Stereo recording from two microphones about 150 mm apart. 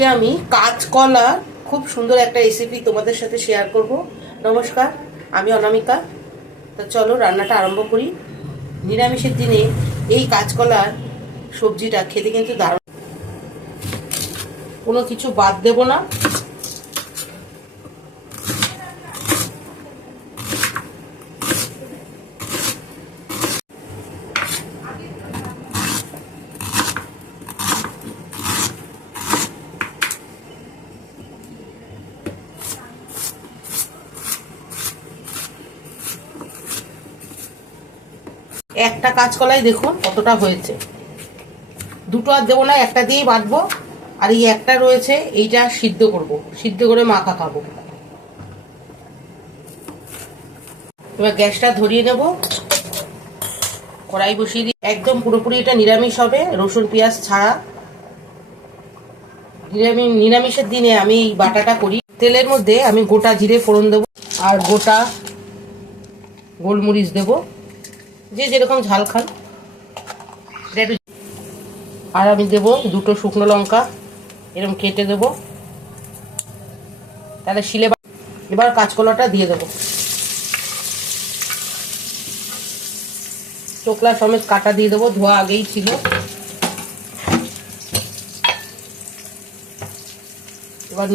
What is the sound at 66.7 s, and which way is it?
A man's voice, 75° right (ahead or behind).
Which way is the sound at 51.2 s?
45° right (ahead or behind).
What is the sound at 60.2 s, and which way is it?
A woman's voice, 30° right (ahead or behind).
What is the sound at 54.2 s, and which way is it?
A woman's voice, centre (ahead or behind).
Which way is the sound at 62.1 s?
20° right (ahead or behind).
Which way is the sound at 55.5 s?
30° right (ahead or behind).